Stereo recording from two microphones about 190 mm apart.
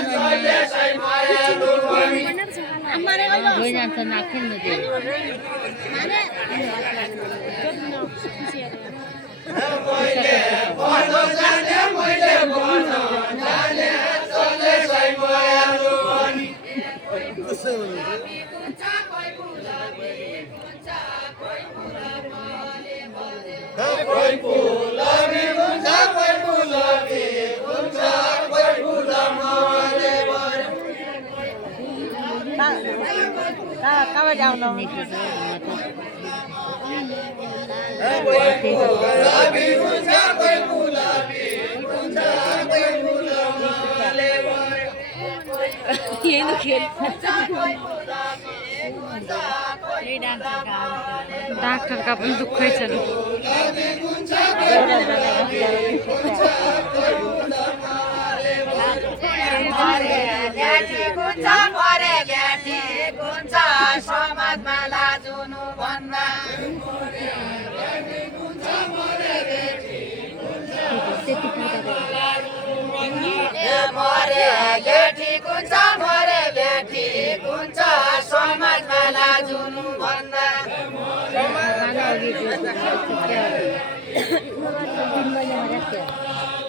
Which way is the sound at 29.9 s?
35° left (ahead or behind).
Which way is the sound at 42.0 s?
75° left (ahead or behind).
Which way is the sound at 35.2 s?
45° right (ahead or behind).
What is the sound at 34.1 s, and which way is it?
Speech, 30° right (ahead or behind).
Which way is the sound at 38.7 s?
75° left (ahead or behind).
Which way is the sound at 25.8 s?
25° left (ahead or behind).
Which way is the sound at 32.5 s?
30° right (ahead or behind).